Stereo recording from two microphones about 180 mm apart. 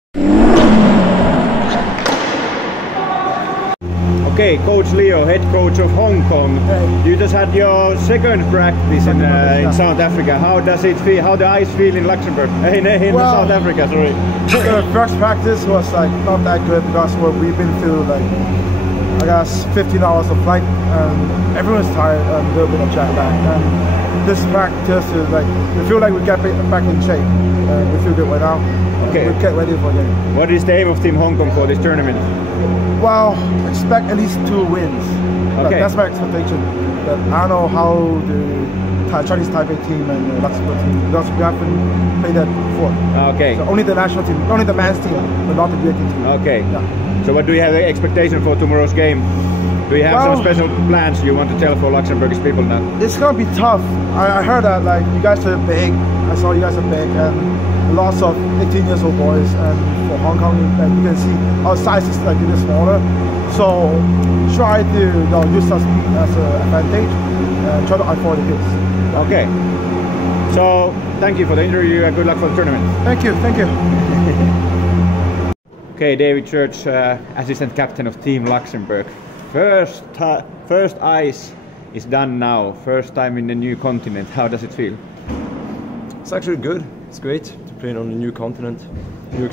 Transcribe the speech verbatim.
Okay, Coach Leo, head coach of Hong Kong. Hey. You just had your second practice in, uh, in South Africa. How does it feel? How the ice feel in Luxembourg? In, in well, South Africa, sorry. The first practice was like not that good because we've been through like I guess fifteen hours of flight and everyone's tired and a little bit of jet lag. And this practice is like we feel like we get back in shape. And we feel good right now. Okay. We get ready for the game. What is the aim of Team Hong Kong for this tournament? Well, expect at least two wins. Okay. That's my expectation. But I don't know how the Chinese Taipei team and the Luxembourg team, because we haven't played that before. Okay. So only the national team, only the men's team, but not the B A T team. Okay. Yeah. So what do you have the expectation for tomorrow's game? Do you have well, some special plans you want to tell for Luxembourgish people now? It's gonna be tough. I, I heard that like you guys are big. I saw you guys are big and lots of eighteen years old boys, and for Hong Kong, and you can see our size is like a bit smaller. So try to you know, use our speed as an advantage and try to avoid the kids. Okay. So thank you for the interview and good luck for the tournament. Thank you. Thank you. Okay, David Church, uh, assistant captain of Team Luxembourg. First, first ice is done now. First time in the new continent. How does it feel? It's actually good. It's great to play on a new continent. New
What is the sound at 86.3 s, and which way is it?
Speech, 15° left (ahead or behind).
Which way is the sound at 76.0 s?
65° left (ahead or behind).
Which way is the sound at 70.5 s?
50° left (ahead or behind).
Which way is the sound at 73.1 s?
5° left (ahead or behind).